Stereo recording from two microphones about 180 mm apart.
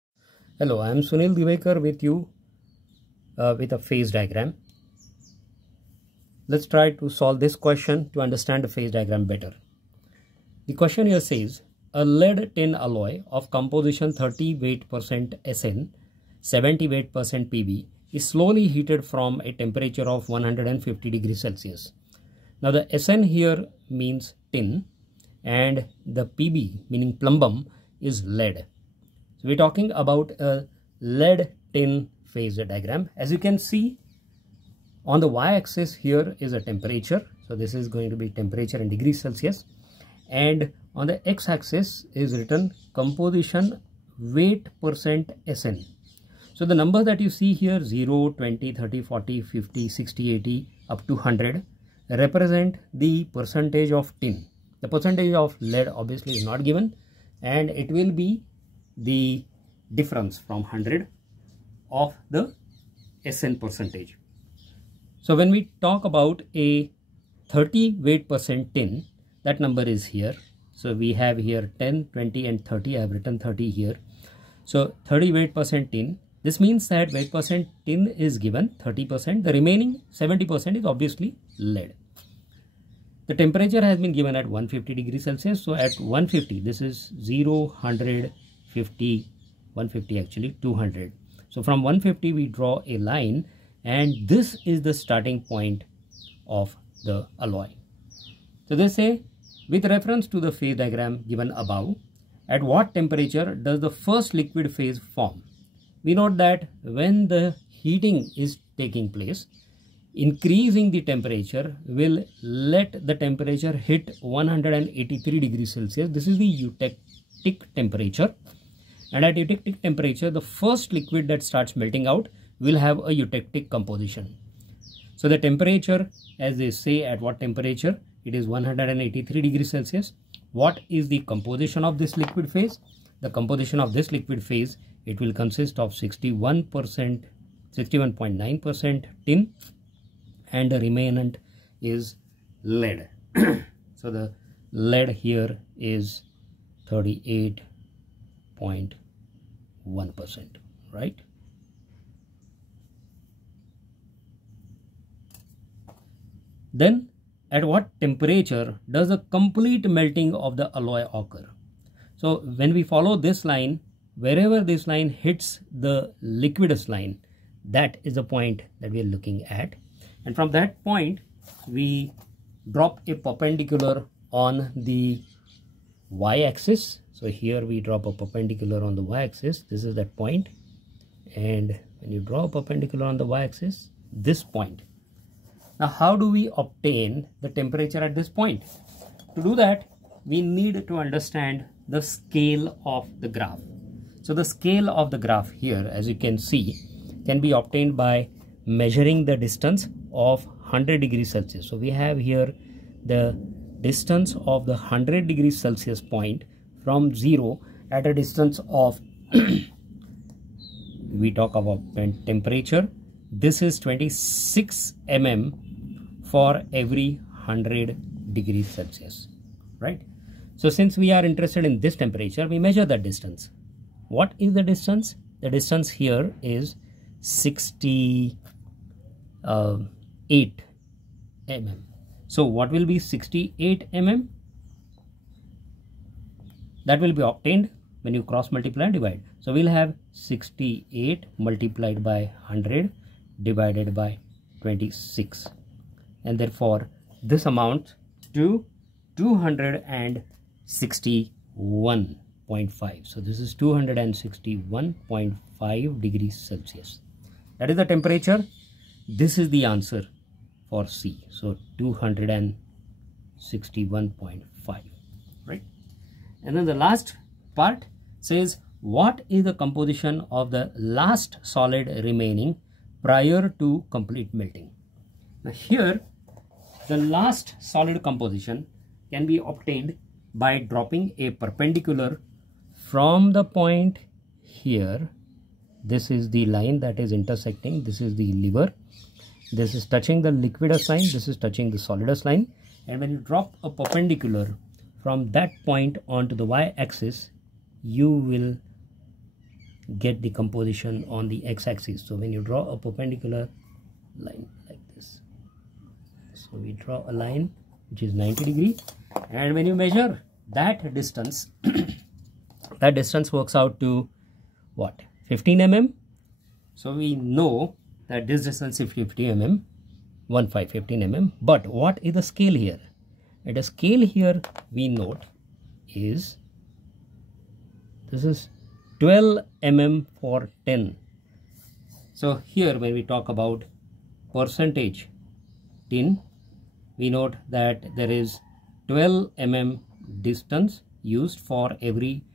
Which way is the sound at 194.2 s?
15° right (ahead or behind).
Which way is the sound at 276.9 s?
35° right (ahead or behind).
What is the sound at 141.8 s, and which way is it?
Speech, 20° right (ahead or behind).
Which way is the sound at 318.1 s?
10° right (ahead or behind).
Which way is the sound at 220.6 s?
40° right (ahead or behind).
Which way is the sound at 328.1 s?
40° right (ahead or behind).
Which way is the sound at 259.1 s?
30° right (ahead or behind).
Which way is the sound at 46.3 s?
25° right (ahead or behind).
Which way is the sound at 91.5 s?
35° right (ahead or behind).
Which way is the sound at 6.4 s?
20° right (ahead or behind).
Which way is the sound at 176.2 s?
30° right (ahead or behind).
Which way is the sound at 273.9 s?
25° right (ahead or behind).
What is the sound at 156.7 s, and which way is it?
Speech, 35° right (ahead or behind).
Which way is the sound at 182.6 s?
40° right (ahead or behind).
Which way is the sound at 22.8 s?
30° right (ahead or behind).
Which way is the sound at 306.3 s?
45° right (ahead or behind).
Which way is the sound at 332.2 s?
20° right (ahead or behind).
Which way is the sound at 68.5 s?
25° right (ahead or behind).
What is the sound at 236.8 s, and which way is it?
Speech, 30° right (ahead or behind).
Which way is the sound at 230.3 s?
25° right (ahead or behind).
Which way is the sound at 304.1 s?
40° right (ahead or behind).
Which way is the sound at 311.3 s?
20° right (ahead or behind).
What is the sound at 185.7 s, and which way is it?
Speech, 20° right (ahead or behind).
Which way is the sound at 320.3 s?
30° right (ahead or behind).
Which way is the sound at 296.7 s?
35° right (ahead or behind).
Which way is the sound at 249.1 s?
5° right (ahead or behind).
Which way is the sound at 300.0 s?
35° right (ahead or behind).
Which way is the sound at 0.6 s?
20° right (ahead or behind).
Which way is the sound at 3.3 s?
15° right (ahead or behind).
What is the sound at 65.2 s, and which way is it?
Speech, 25° right (ahead or behind).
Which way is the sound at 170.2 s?
20° right (ahead or behind).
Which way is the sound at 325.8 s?
35° right (ahead or behind).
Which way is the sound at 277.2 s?
45° right (ahead or behind).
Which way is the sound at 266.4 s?
10° right (ahead or behind).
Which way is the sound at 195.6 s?
25° right (ahead or behind).